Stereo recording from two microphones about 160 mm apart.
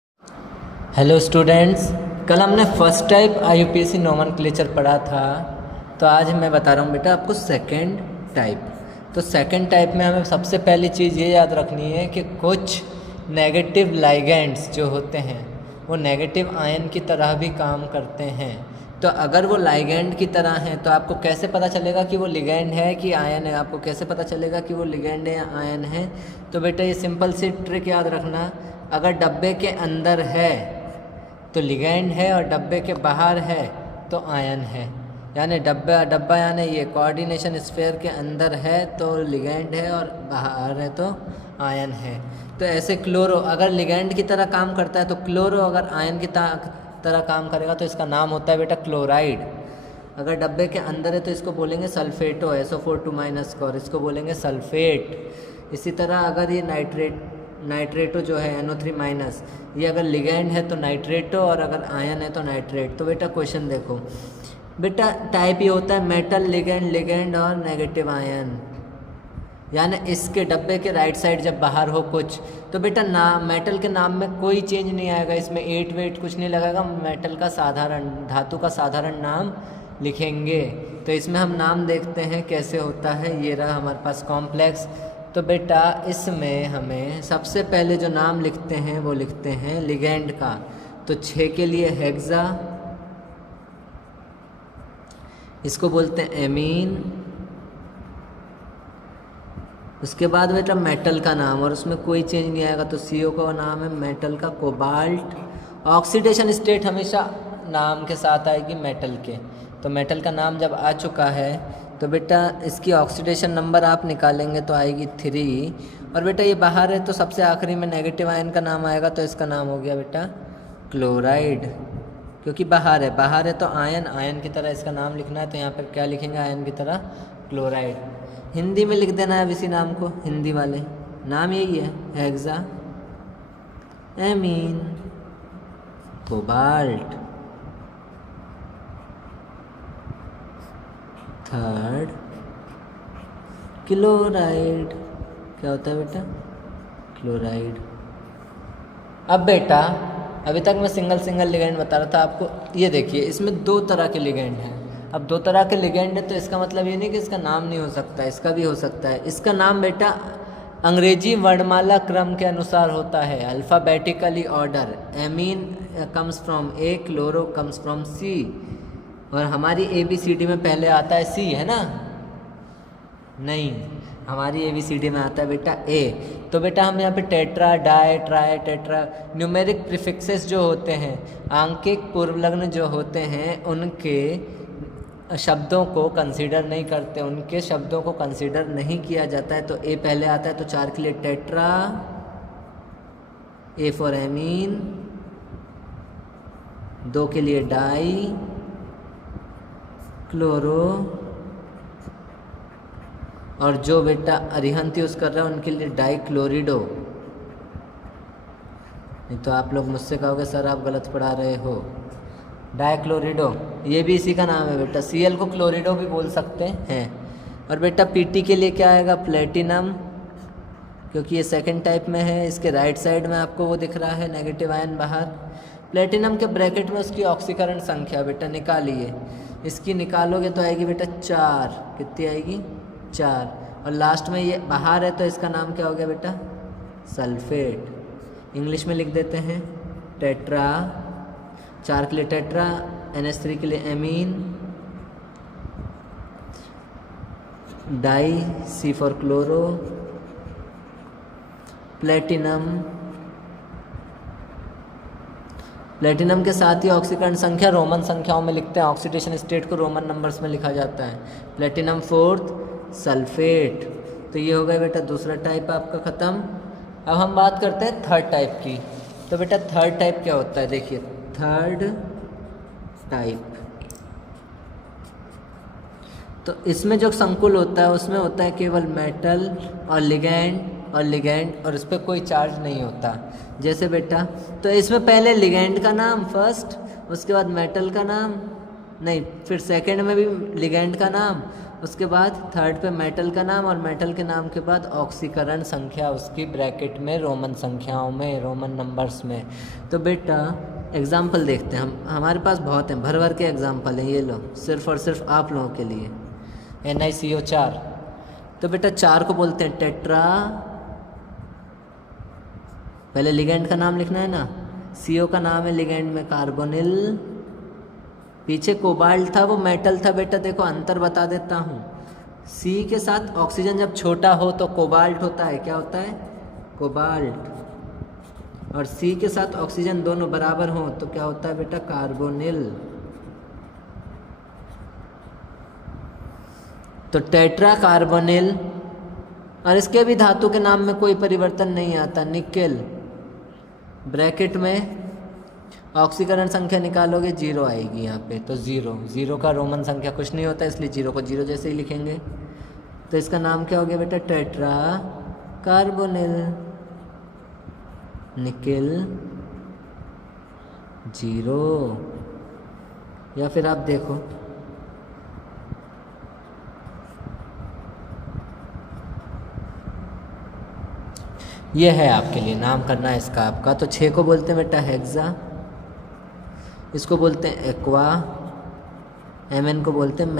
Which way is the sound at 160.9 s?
60° left (ahead or behind).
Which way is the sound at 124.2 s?
50° left (ahead or behind).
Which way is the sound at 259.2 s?
35° left (ahead or behind).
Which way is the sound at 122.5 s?
5° left (ahead or behind).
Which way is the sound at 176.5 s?
50° left (ahead or behind).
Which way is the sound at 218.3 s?
60° left (ahead or behind).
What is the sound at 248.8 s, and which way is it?
A man's voice, 55° left (ahead or behind).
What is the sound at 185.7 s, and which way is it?
A man's voice, 50° left (ahead or behind).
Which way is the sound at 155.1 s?
10° left (ahead or behind).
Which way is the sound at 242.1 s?
55° left (ahead or behind).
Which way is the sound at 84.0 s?
55° left (ahead or behind).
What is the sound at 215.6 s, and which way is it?
A man's voice, 25° left (ahead or behind).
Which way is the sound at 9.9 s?
45° left (ahead or behind).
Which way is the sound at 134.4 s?
55° left (ahead or behind).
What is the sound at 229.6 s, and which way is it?
A woman's voice, 65° left (ahead or behind).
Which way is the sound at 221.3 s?
60° left (ahead or behind).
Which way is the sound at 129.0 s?
65° left (ahead or behind).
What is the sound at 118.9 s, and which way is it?
Speech, 75° left (ahead or behind).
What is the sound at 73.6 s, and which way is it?
A woman's voice, 55° left (ahead or behind).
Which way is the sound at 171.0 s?
45° left (ahead or behind).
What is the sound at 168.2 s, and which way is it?
A man's voice, 5° left (ahead or behind).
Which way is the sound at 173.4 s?
45° left (ahead or behind).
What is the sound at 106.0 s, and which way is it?
A woman's voice, 60° left (ahead or behind).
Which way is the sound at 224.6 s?
60° left (ahead or behind).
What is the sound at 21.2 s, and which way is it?
A man's voice, 40° left (ahead or behind).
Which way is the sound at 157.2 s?
40° left (ahead or behind).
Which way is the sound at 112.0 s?
70° left (ahead or behind).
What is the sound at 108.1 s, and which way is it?
A man's voice, 45° left (ahead or behind).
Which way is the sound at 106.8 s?
35° left (ahead or behind).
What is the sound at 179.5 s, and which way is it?
A man's voice, 60° left (ahead or behind).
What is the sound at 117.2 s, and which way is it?
Speech, 75° left (ahead or behind).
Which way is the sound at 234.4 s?
65° left (ahead or behind).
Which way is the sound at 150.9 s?
45° left (ahead or behind).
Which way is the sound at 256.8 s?
65° left (ahead or behind).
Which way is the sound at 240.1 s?
60° left (ahead or behind).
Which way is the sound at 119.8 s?
60° left (ahead or behind).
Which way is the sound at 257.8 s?
35° left (ahead or behind).